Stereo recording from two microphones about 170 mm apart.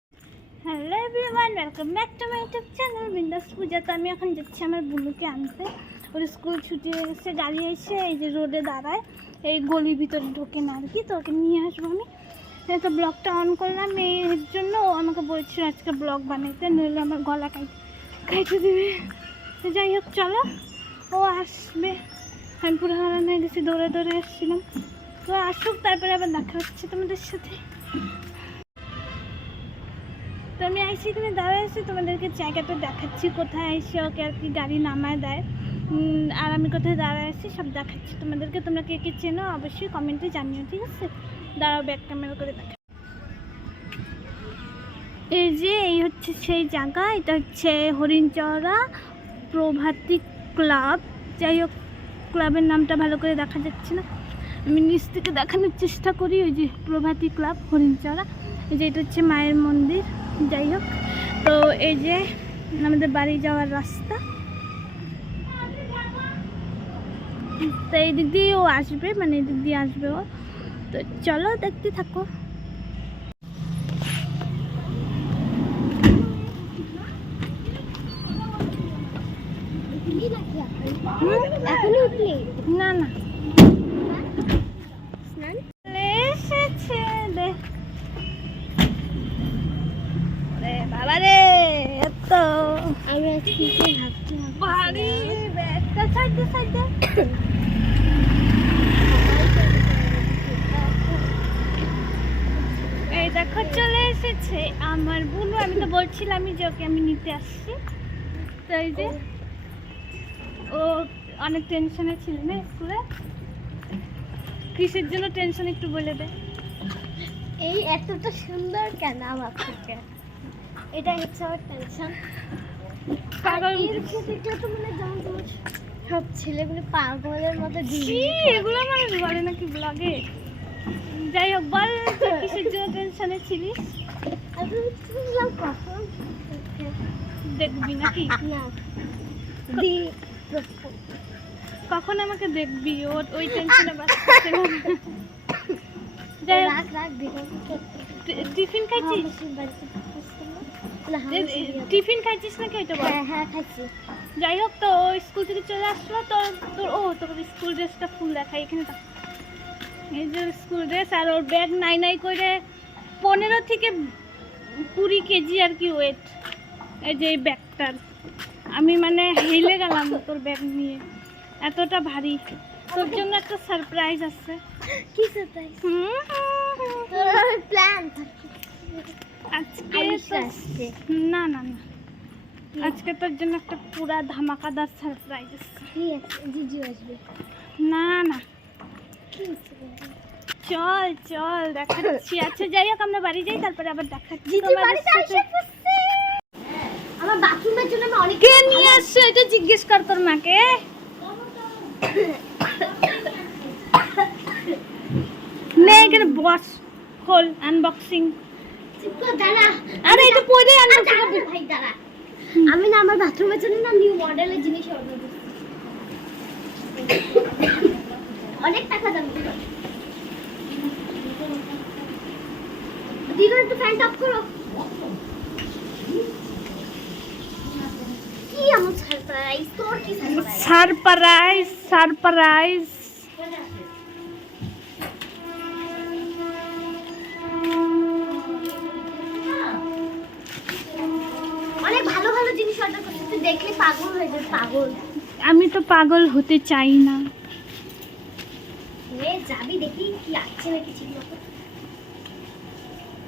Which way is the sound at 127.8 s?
Centre (ahead or behind).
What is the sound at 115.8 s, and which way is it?
A child's voice, centre (ahead or behind).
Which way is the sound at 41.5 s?
10° right (ahead or behind).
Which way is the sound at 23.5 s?
15° right (ahead or behind).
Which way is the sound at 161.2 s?
5° right (ahead or behind).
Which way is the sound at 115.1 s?
Centre (ahead or behind).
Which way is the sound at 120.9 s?
10° right (ahead or behind).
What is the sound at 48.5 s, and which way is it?
Speech, 15° right (ahead or behind).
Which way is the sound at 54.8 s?
Centre (ahead or behind).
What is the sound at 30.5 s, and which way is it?
Speech, 10° right (ahead or behind).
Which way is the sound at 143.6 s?
25° right (ahead or behind).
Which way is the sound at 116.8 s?
20° right (ahead or behind).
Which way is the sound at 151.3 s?
5° right (ahead or behind).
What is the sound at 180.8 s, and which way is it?
Speech, 5° right (ahead or behind).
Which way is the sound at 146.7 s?
20° right (ahead or behind).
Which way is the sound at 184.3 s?
5° right (ahead or behind).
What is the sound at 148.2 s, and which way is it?
Speech, 5° right (ahead or behind).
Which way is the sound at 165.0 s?
5° right (ahead or behind).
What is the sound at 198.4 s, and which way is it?
Speech, 20° left (ahead or behind).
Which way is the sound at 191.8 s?
20° right (ahead or behind).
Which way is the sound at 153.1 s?
15° right (ahead or behind).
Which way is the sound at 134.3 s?
35° right (ahead or behind).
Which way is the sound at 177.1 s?
25° right (ahead or behind).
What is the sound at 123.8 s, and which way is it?
A woman's voice, 25° right (ahead or behind).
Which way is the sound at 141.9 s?
5° right (ahead or behind).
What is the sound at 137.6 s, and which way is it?
A child's voice, 5° right (ahead or behind).